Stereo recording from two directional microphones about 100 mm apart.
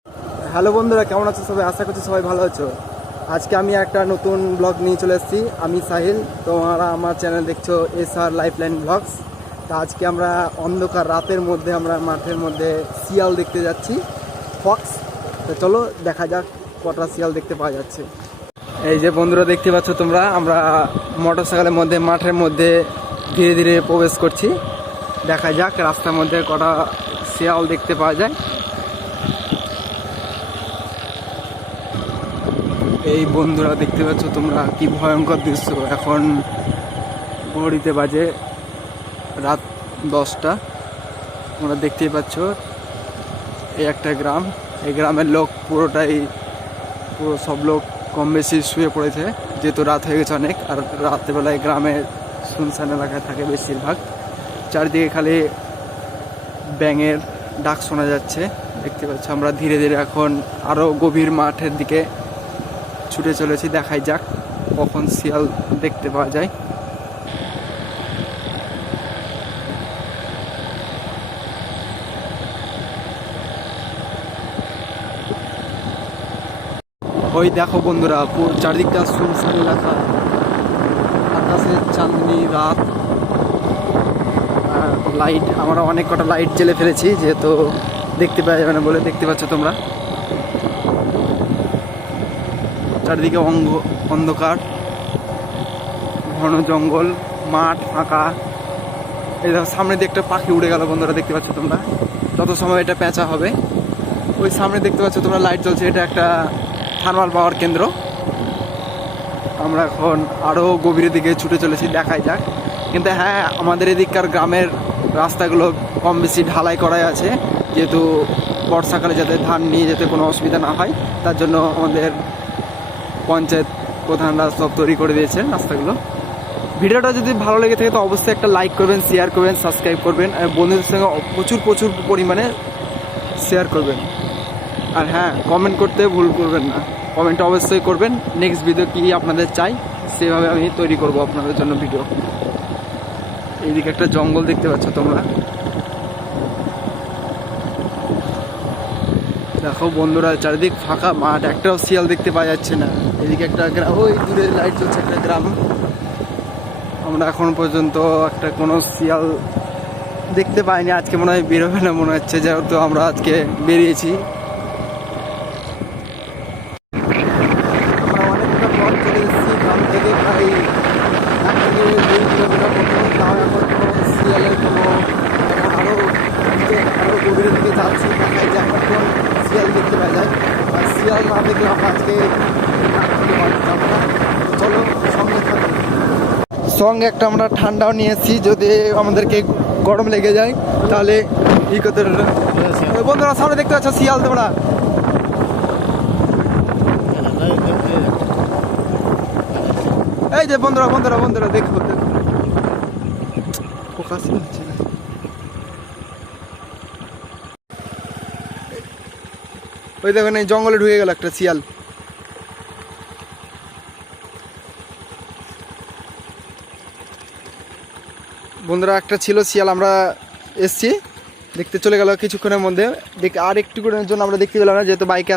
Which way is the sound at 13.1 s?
30° left (ahead or behind).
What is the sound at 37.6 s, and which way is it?
Speech, 20° left (ahead or behind).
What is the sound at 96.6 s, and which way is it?
Speech, 15° left (ahead or behind).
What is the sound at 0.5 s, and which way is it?
Speech, 25° left (ahead or behind).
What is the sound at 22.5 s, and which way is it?
Speech, 20° left (ahead or behind).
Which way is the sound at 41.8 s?
Centre (ahead or behind).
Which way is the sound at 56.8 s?
10° left (ahead or behind).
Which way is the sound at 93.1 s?
Centre (ahead or behind).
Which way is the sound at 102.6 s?
Centre (ahead or behind).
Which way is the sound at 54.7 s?
10° left (ahead or behind).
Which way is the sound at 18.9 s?
20° left (ahead or behind).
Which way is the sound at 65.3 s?
5° left (ahead or behind).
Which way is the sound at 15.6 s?
30° left (ahead or behind).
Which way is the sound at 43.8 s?
5° left (ahead or behind).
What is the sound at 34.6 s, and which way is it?
Speech, 5° right (ahead or behind).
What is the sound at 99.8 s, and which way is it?
Speech, centre (ahead or behind).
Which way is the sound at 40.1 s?
Centre (ahead or behind).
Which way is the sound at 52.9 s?
15° left (ahead or behind).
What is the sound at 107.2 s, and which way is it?
Speech, 5° right (ahead or behind).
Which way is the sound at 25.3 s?
20° left (ahead or behind).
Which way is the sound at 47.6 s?
10° left (ahead or behind).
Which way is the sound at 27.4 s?
15° right (ahead or behind).